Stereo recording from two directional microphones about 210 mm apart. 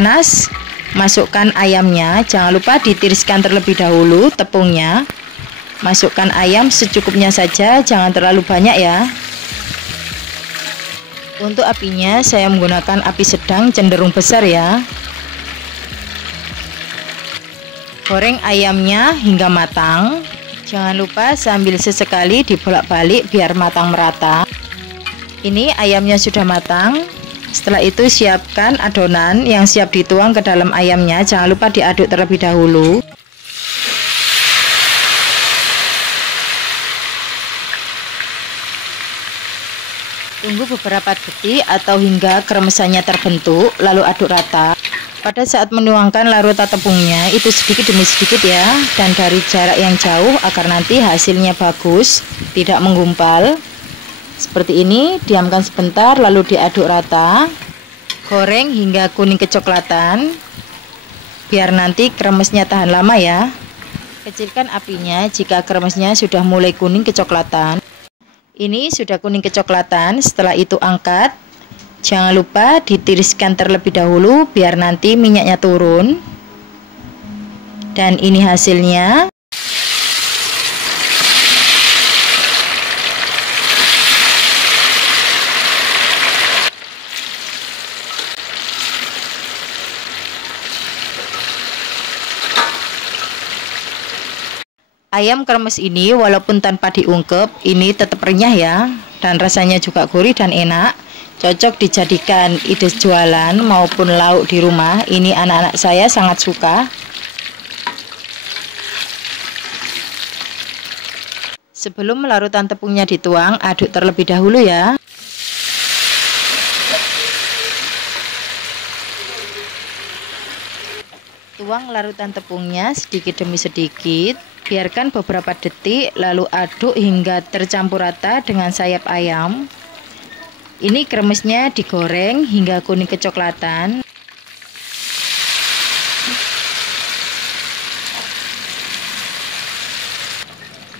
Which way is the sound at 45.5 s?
35° left (ahead or behind).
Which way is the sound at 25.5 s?
45° left (ahead or behind).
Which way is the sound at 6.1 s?
40° left (ahead or behind).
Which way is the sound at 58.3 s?
50° left (ahead or behind).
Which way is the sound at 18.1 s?
45° left (ahead or behind).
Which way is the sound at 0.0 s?
45° left (ahead or behind).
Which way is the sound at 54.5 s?
25° left (ahead or behind).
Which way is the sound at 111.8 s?
45° left (ahead or behind).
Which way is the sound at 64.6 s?
35° left (ahead or behind).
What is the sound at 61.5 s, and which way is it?
Speech, 45° left (ahead or behind).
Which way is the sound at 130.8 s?
45° left (ahead or behind).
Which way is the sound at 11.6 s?
40° left (ahead or behind).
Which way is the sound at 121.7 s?
35° left (ahead or behind).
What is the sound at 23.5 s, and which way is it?
Frying, 35° left (ahead or behind).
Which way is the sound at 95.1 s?
50° left (ahead or behind).